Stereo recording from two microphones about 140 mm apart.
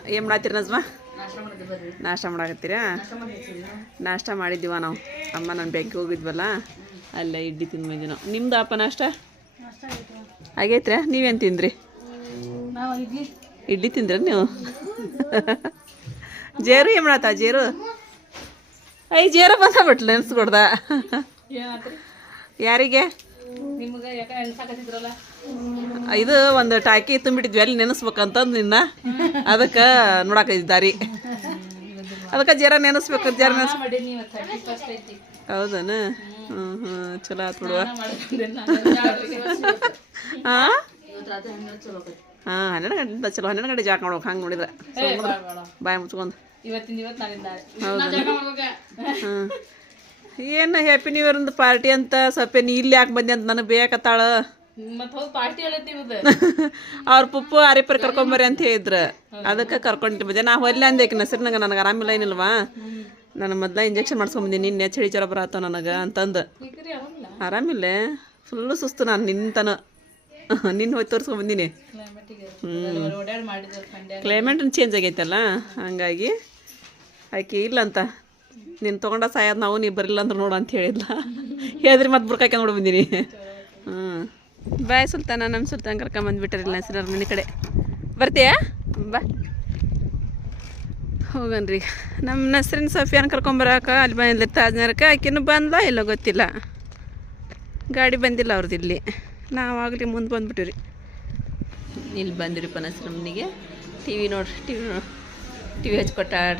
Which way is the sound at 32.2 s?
30° right (ahead or behind).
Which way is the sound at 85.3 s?
Centre (ahead or behind).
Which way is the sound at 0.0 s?
25° right (ahead or behind).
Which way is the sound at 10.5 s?
25° right (ahead or behind).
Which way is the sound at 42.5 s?
25° right (ahead or behind).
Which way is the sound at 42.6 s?
25° right (ahead or behind).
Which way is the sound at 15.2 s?
20° right (ahead or behind).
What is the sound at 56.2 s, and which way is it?
A woman's voice, 30° right (ahead or behind).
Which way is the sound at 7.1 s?
40° right (ahead or behind).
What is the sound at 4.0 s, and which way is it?
Speech, 20° right (ahead or behind).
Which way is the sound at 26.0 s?
30° right (ahead or behind).